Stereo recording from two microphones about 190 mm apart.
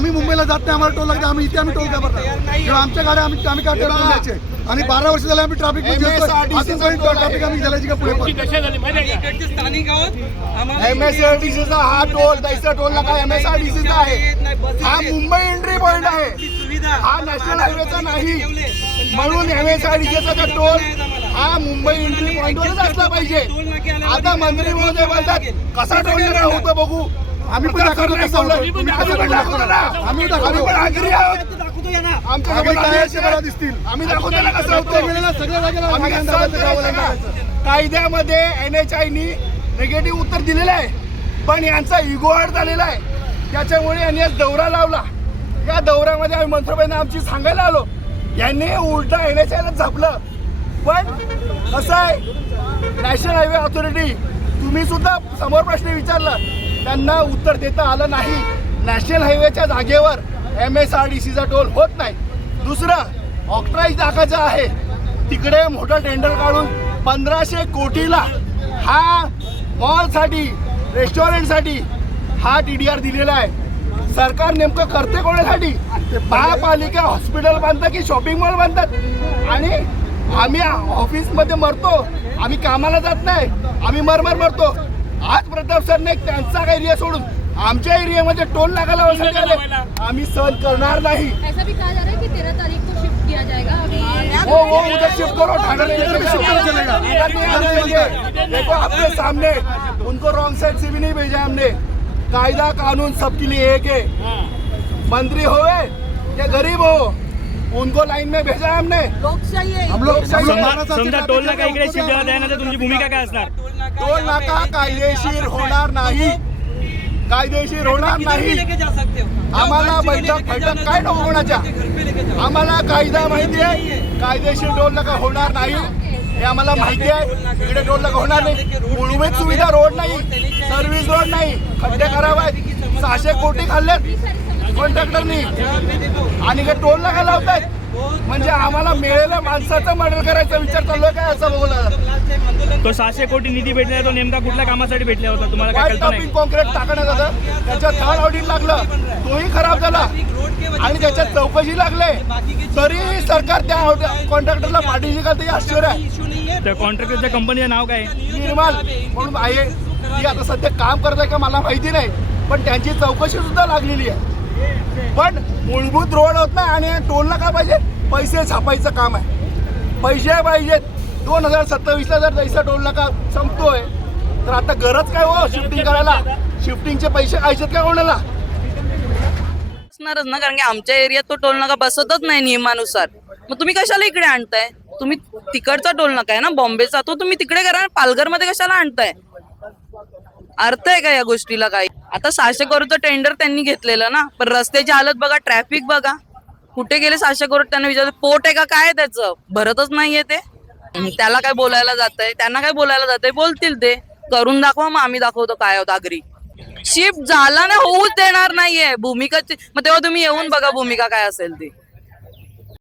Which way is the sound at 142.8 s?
45° left (ahead or behind).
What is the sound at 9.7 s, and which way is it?
A man's voice, 65° left (ahead or behind).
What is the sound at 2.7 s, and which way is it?
Speech, 15° left (ahead or behind).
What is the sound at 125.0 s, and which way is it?
A man's voice, 5° left (ahead or behind).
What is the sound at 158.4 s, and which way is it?
Speech, 10° left (ahead or behind).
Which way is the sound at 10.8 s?
15° left (ahead or behind).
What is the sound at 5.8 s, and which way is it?
Speech, 40° left (ahead or behind).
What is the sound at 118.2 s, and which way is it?
A man's voice, 5° left (ahead or behind).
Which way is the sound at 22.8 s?
25° left (ahead or behind).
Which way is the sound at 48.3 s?
10° left (ahead or behind).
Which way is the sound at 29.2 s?
20° left (ahead or behind).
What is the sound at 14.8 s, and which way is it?
Speech, 20° left (ahead or behind).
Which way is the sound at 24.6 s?
20° left (ahead or behind).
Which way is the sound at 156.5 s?
45° left (ahead or behind).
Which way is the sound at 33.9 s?
15° left (ahead or behind).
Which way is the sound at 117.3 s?
10° left (ahead or behind).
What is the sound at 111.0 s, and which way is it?
Speech, 50° left (ahead or behind).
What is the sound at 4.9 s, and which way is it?
Speech, 15° left (ahead or behind).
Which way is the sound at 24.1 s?
20° left (ahead or behind).